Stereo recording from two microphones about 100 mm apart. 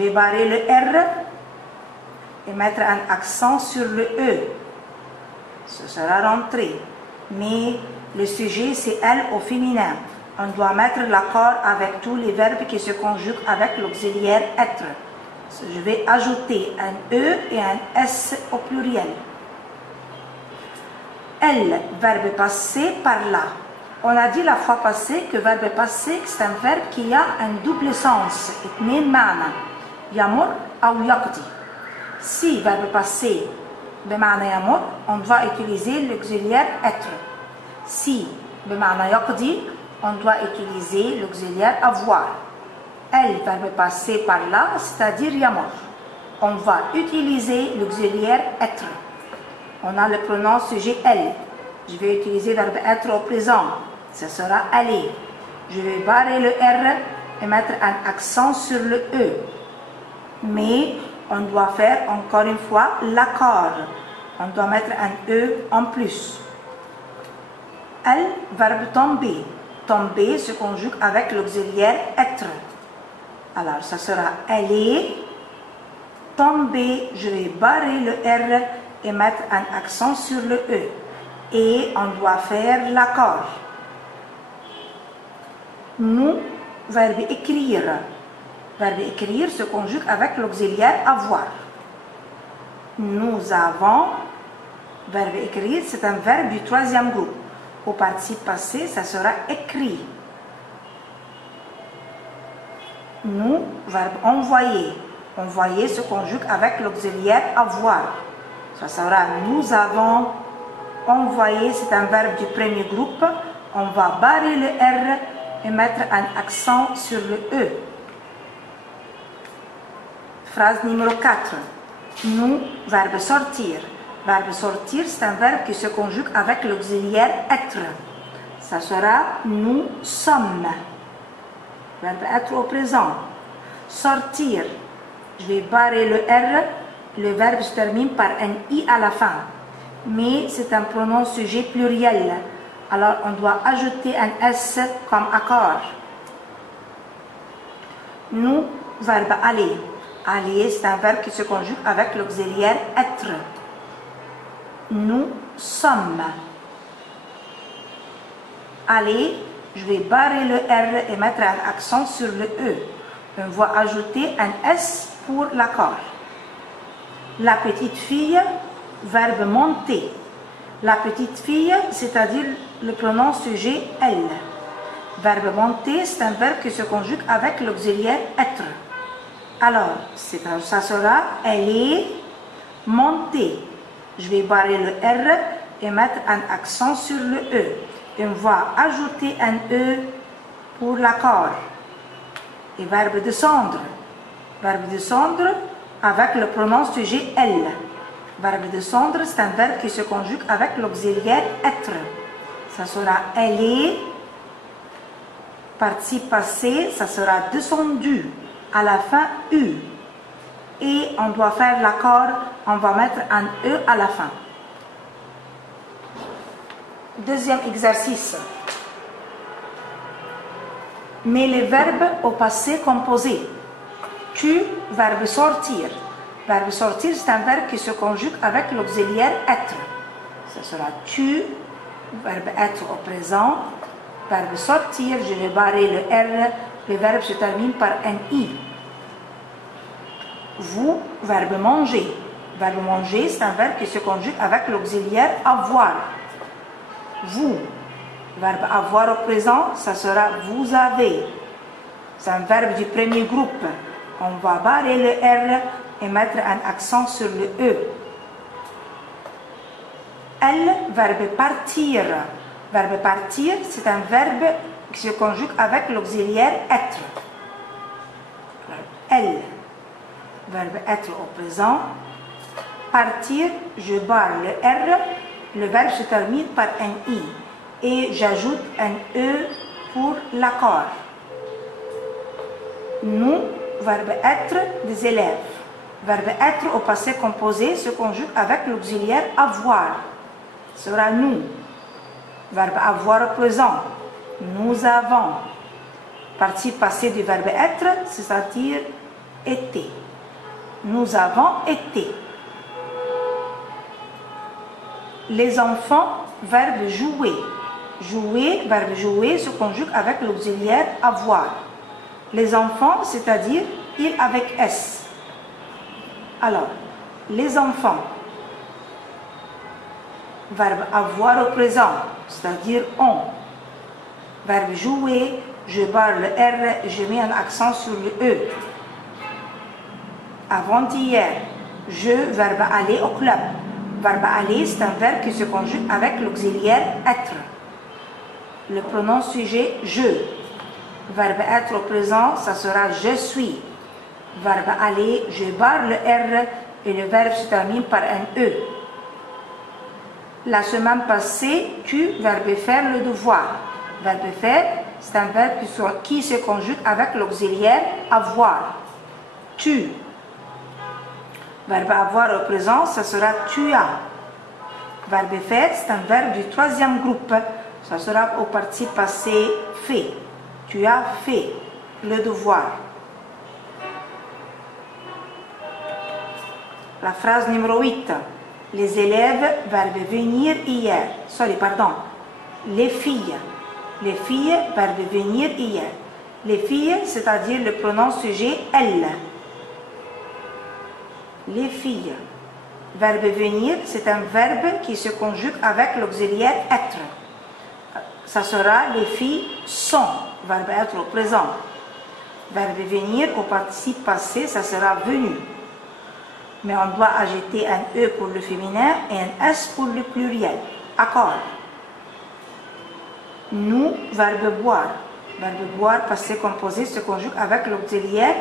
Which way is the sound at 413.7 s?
25° right (ahead or behind).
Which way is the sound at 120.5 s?
25° right (ahead or behind).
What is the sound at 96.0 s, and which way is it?
A woman's voice, 25° right (ahead or behind).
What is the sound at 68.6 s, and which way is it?
A woman's voice, 25° right (ahead or behind).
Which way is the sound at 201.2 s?
15° right (ahead or behind).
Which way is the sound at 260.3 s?
20° right (ahead or behind).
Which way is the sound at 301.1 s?
25° right (ahead or behind).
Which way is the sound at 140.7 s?
20° right (ahead or behind).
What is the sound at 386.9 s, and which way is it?
A woman's voice, 25° right (ahead or behind).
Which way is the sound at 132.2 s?
25° right (ahead or behind).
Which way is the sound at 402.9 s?
25° right (ahead or behind).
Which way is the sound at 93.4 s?
25° right (ahead or behind).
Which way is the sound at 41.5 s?
20° right (ahead or behind).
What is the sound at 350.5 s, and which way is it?
A woman's voice, 25° right (ahead or behind).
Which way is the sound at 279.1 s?
25° right (ahead or behind).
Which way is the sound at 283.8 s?
25° right (ahead or behind).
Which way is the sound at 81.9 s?
25° right (ahead or behind).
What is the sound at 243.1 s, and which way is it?
A man's voice, 25° right (ahead or behind).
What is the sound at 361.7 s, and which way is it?
A woman's voice, 25° right (ahead or behind).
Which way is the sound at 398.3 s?
25° right (ahead or behind).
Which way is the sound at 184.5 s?
20° right (ahead or behind).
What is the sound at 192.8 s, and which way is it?
A woman's voice, 20° right (ahead or behind).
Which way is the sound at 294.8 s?
20° right (ahead or behind).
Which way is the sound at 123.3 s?
20° right (ahead or behind).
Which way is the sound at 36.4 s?
20° right (ahead or behind).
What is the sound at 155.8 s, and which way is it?
A woman's voice, 15° right (ahead or behind).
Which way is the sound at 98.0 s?
25° right (ahead or behind).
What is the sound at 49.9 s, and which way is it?
A woman's voice, 25° right (ahead or behind).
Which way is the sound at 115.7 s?
25° right (ahead or behind).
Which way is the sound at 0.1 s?
30° right (ahead or behind).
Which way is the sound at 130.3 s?
20° right (ahead or behind).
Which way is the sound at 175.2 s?
20° right (ahead or behind).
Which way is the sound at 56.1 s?
25° right (ahead or behind).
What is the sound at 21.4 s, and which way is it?
A woman's voice, 25° right (ahead or behind).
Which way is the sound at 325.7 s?
25° right (ahead or behind).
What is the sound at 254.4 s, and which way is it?
A man's voice, 20° right (ahead or behind).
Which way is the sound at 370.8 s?
25° right (ahead or behind).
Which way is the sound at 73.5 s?
30° right (ahead or behind).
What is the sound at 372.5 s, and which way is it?
A woman's voice, 25° right (ahead or behind).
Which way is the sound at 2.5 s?
25° right (ahead or behind).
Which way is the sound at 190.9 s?
20° right (ahead or behind).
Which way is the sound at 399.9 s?
20° right (ahead or behind).